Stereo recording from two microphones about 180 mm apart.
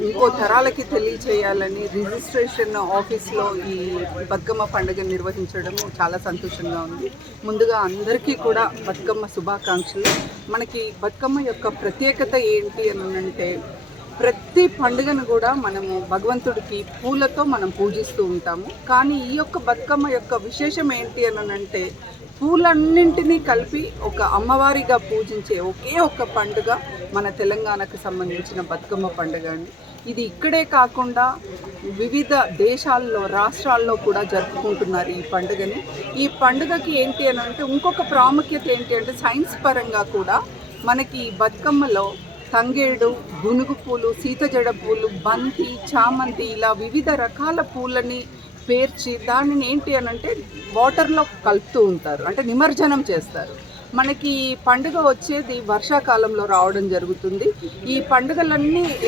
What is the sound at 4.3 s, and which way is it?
Speech, 25° right (ahead or behind).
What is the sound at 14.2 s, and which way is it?
Speech, 25° right (ahead or behind).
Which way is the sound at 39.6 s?
25° right (ahead or behind).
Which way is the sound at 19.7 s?
25° right (ahead or behind).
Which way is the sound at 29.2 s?
25° right (ahead or behind).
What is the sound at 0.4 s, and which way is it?
Speech, 25° right (ahead or behind).